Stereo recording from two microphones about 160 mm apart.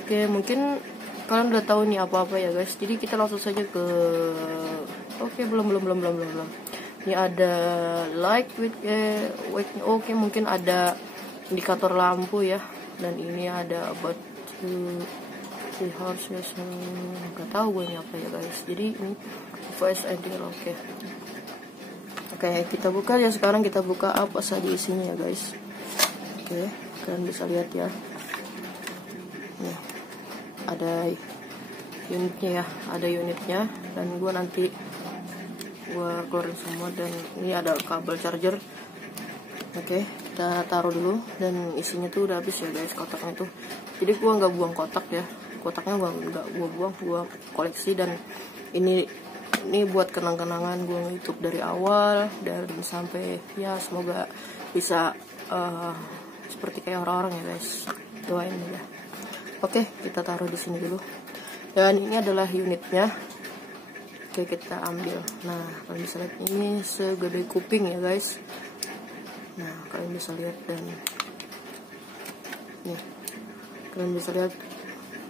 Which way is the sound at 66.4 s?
15° left (ahead or behind).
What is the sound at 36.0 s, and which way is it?
Speech, 15° left (ahead or behind).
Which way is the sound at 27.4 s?
25° left (ahead or behind).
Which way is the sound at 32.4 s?
10° left (ahead or behind).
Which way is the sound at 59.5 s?
15° left (ahead or behind).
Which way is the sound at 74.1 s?
20° left (ahead or behind).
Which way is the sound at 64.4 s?
15° left (ahead or behind).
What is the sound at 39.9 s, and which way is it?
Speech, 25° left (ahead or behind).